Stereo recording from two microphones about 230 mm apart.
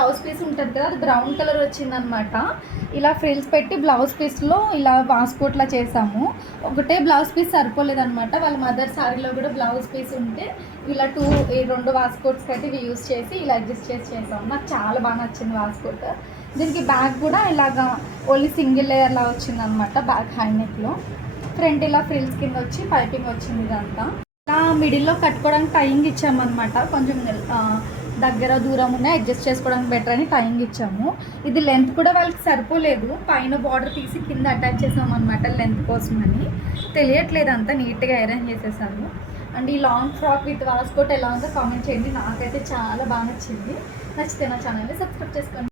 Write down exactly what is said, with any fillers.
Blouse piece ఉంటుంది కదా, అది బ్రౌన్ కలర్ వచ్చిందనమాట. ఇలా ఫ్రిల్స్ పెట్టి బ్లౌజ్ పీస్లో ఇలా వాస్కోట్లా చేసాము. ఒకటే బ్లౌజ్ పీస్ సరిపోలేదనమాట. వాళ్ళ మదర్ సారీలో కూడా బ్లౌజ్ పీస్ ఉంటే ఇలా టూ ఈ రెండు వాస్కోట్స్ అయితే ఇవి యూజ్ చేసి ఇలా అడ్జస్ట్ చేసి చేసాము. నాకు చాలా బాగా నచ్చింది వాస్కోట్. దీనికి బ్యాక్ కూడా ఇలాగా ఓన్లీ సింగిల్ లేయర్లా వచ్చిందనమాట. బ్యాక్ హ్యాండ్ నెక్లో ఫ్రంట్ ఇలా ఫ్రిల్స్ కింద వచ్చి పైపింగ్ వచ్చింది. ఇదంతా ఇలా మిడిల్లో కట్టుకోవడానికి టైయింగ్ ఇచ్చామన్నమాట. కొంచెం దగ్గర దూరం ఉన్నాయి, అడ్జస్ట్ చేసుకోవడానికి బెటర్ అని టైయింగ్ ఇచ్చాము. ఇది లెంత్ కూడా వాళ్ళకి సరిపోలేదు, పైన బార్డర్ తీసి కింద అటాచ్ చేసామన్నమాట లెంత్ కోసం అని. తెలియట్లేదు, అంతా నీట్గా అరేంజ్ చేసేసాము. అండ్ ఈ లాంగ్ ఫ్రాక్ విత్ వాస్కోట్ ఎలా ఉందో కామెంట్ చేయండి. నాకైతే చాలా బాగా నచ్చింది. నచ్చితే నా ఛానల్ని సబ్స్క్రైబ్ చేసుకోండి.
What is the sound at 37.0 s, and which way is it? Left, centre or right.
A woman's voice, left.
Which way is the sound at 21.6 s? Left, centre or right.
Centre.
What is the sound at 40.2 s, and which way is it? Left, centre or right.
A woman's voice, left.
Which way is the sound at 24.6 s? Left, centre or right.
Left.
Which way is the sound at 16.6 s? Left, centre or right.
Centre.